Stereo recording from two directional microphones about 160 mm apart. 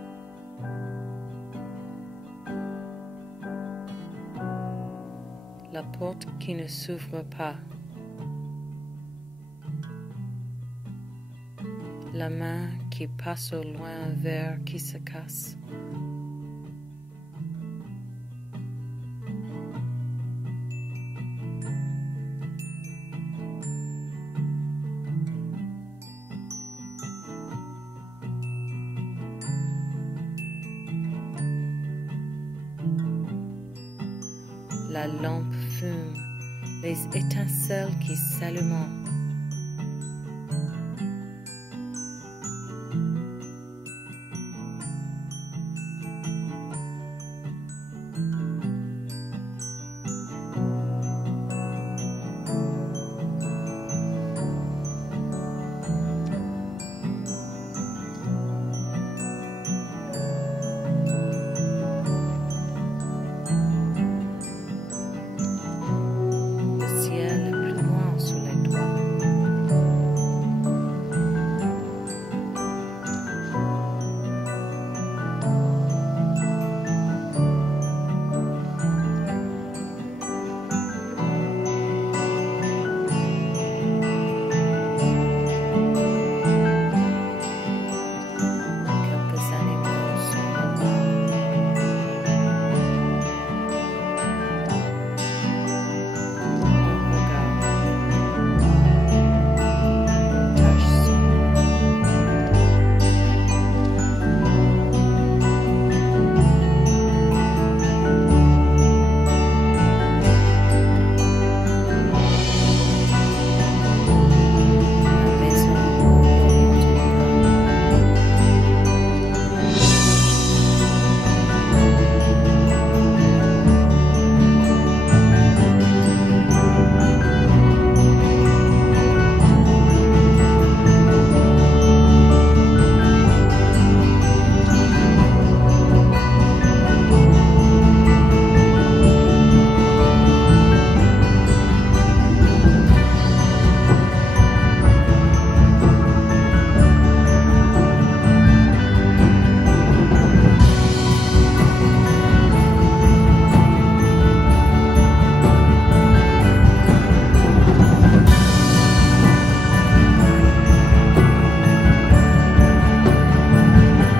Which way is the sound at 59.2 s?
20° right (ahead or behind).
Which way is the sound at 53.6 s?
20° right (ahead or behind).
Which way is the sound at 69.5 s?
Centre (ahead or behind).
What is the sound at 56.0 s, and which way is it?
Music, 5° right (ahead or behind).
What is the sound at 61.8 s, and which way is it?
Music, centre (ahead or behind).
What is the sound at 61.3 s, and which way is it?
Glockenspiel, 20° right (ahead or behind).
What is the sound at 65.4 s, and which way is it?
Music, centre (ahead or behind).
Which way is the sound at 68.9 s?
20° right (ahead or behind).